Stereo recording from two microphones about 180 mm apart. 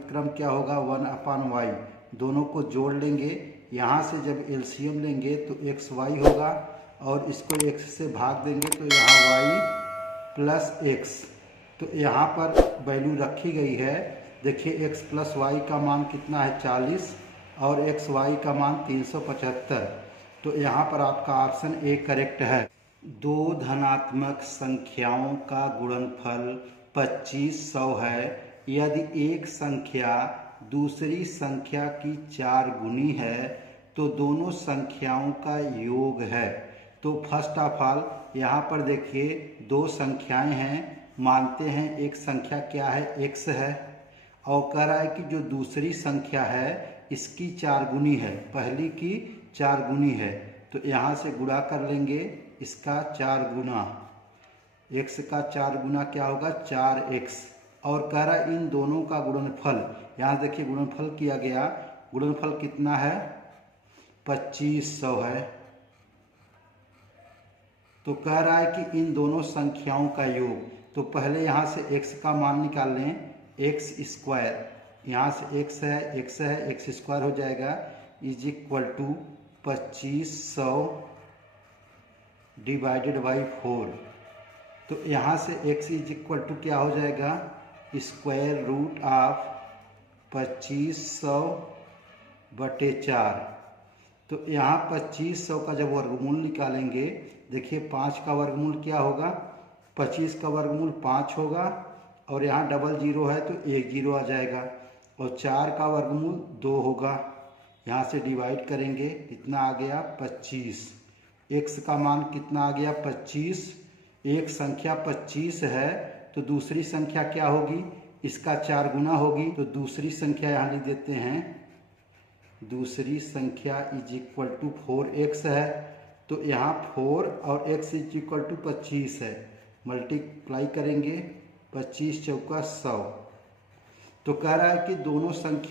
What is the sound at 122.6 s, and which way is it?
A man's voice, 30° right (ahead or behind).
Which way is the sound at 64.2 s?
30° right (ahead or behind).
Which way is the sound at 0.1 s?
30° right (ahead or behind).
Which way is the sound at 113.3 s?
30° right (ahead or behind).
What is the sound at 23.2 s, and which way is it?
A man's voice, 35° right (ahead or behind).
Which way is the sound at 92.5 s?
30° right (ahead or behind).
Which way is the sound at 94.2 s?
30° right (ahead or behind).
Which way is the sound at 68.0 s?
30° right (ahead or behind).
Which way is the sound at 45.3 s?
35° right (ahead or behind).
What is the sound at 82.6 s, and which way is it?
Speech, 30° right (ahead or behind).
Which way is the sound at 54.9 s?
30° right (ahead or behind).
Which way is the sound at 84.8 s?
35° right (ahead or behind).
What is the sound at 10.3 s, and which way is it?
A man's voice, 30° right (ahead or behind).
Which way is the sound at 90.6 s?
30° right (ahead or behind).